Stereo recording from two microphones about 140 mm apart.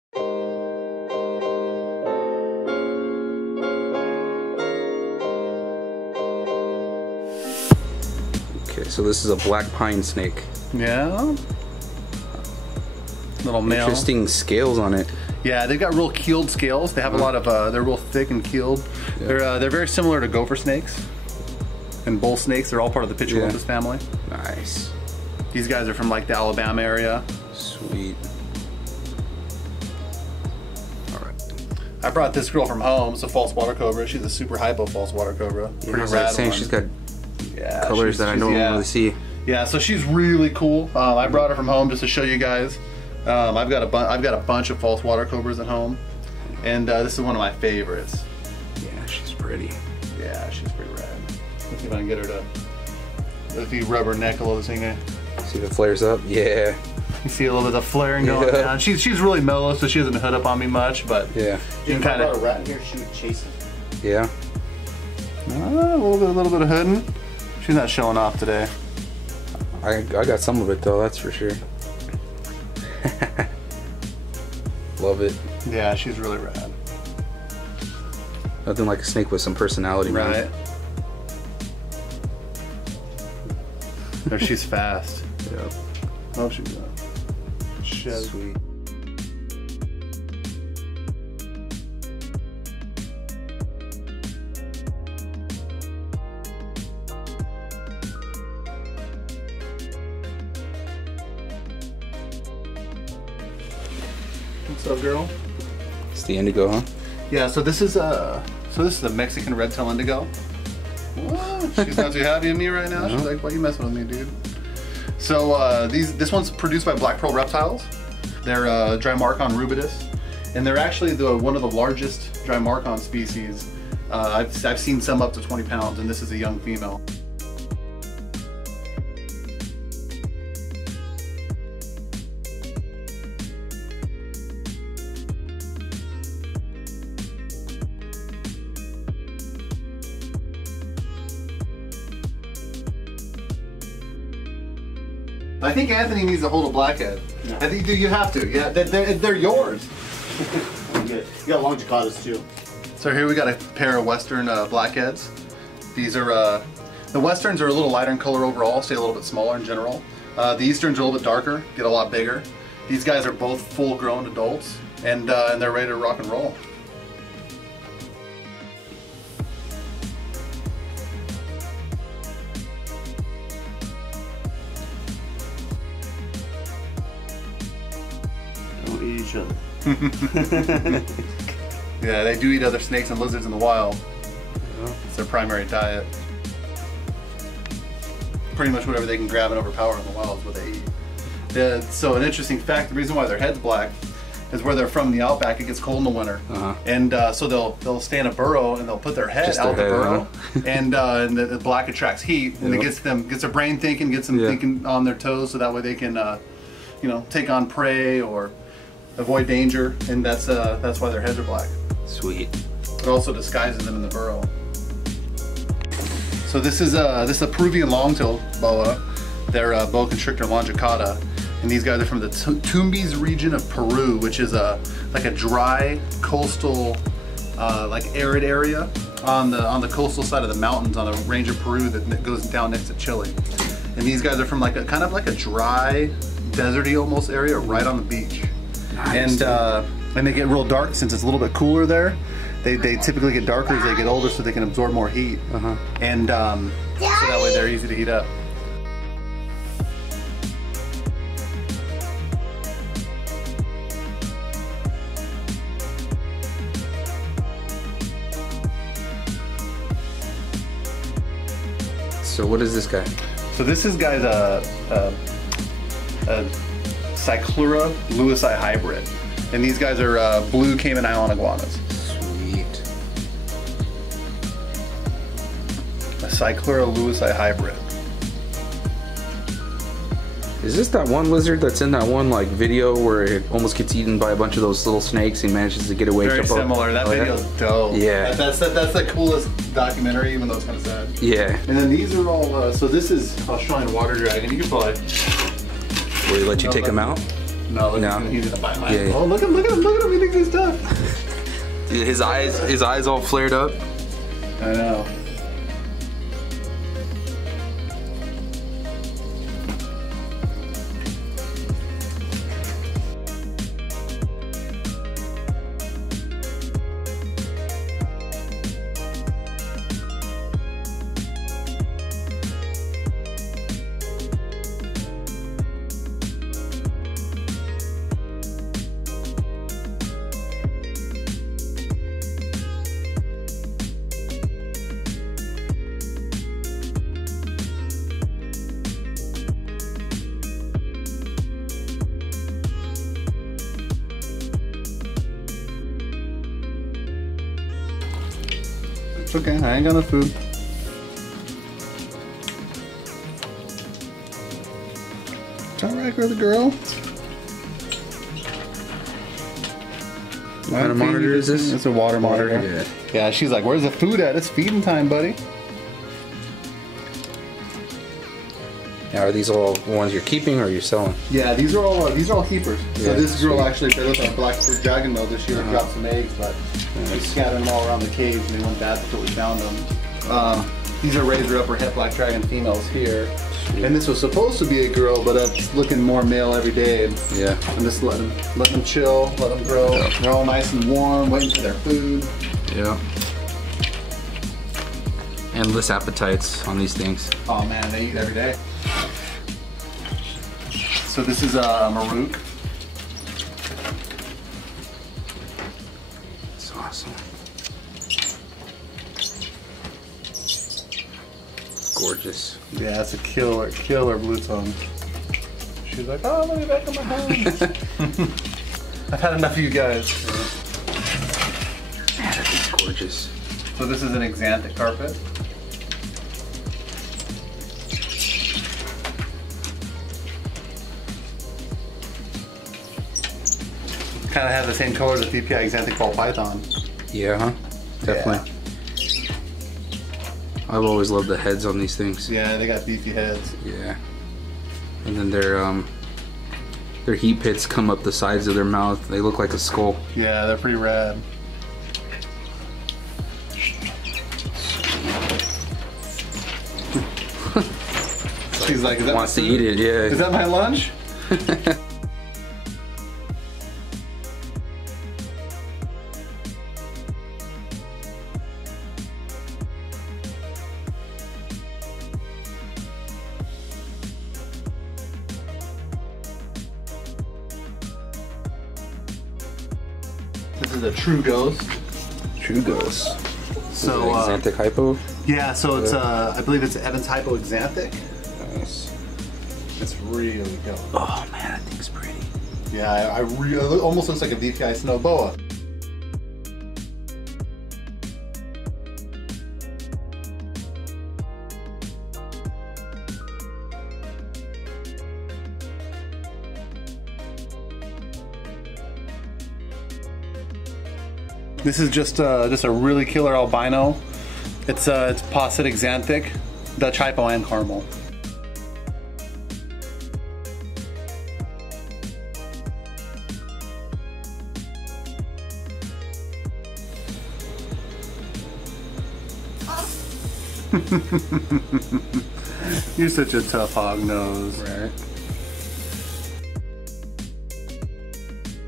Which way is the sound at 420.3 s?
Centre (ahead or behind).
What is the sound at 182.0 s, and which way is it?
Speech, 5° right (ahead or behind).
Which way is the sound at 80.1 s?
20° left (ahead or behind).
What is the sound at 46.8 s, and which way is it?
Speech, 5° left (ahead or behind).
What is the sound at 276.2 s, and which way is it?
Speech, 10° right (ahead or behind).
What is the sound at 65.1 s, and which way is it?
Music, centre (ahead or behind).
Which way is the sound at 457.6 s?
10° right (ahead or behind).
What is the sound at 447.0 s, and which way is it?
Speech, centre (ahead or behind).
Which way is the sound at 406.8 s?
Centre (ahead or behind).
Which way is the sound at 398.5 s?
Centre (ahead or behind).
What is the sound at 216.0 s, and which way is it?
Speech, centre (ahead or behind).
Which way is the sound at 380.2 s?
25° right (ahead or behind).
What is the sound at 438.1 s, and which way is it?
Speech, 20° right (ahead or behind).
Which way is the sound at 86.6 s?
Centre (ahead or behind).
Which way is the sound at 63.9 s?
5° right (ahead or behind).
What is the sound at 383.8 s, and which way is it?
Speech, 30° right (ahead or behind).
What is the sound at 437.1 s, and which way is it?
Speech, centre (ahead or behind).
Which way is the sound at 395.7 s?
Centre (ahead or behind).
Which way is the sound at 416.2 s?
Centre (ahead or behind).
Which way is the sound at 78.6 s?
Centre (ahead or behind).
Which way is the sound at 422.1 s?
5° right (ahead or behind).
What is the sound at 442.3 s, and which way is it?
Speech, 35° right (ahead or behind).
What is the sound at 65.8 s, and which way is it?
Speech, 10° left (ahead or behind).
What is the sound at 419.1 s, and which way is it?
Speech, 5° right (ahead or behind).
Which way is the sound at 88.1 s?
Centre (ahead or behind).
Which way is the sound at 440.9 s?
Centre (ahead or behind).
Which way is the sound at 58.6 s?
10° left (ahead or behind).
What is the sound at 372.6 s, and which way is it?
Speech, centre (ahead or behind).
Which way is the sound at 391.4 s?
10° right (ahead or behind).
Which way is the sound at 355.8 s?
25° right (ahead or behind).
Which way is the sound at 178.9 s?
Centre (ahead or behind).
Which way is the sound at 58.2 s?
Centre (ahead or behind).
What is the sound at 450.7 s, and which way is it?
Speech, 30° right (ahead or behind).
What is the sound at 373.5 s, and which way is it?
Speech, 20° right (ahead or behind).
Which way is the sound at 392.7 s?
Centre (ahead or behind).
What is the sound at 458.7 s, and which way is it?
Speech, 20° right (ahead or behind).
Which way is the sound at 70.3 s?
Centre (ahead or behind).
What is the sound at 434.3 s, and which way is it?
Speech, 15° right (ahead or behind).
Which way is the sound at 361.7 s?
25° right (ahead or behind).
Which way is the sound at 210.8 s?
Centre (ahead or behind).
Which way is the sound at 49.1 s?
5° right (ahead or behind).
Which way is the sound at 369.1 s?
Centre (ahead or behind).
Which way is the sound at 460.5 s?
10° left (ahead or behind).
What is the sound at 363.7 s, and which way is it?
Speech, 20° right (ahead or behind).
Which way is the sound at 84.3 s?
25° left (ahead or behind).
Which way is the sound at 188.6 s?
Centre (ahead or behind).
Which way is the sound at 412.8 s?
25° right (ahead or behind).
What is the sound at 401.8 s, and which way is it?
Speech, centre (ahead or behind).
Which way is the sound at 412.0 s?
5° right (ahead or behind).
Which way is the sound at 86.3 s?
20° left (ahead or behind).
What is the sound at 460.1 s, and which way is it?
Speech, 20° right (ahead or behind).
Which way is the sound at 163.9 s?
Centre (ahead or behind).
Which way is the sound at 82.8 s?
Centre (ahead or behind).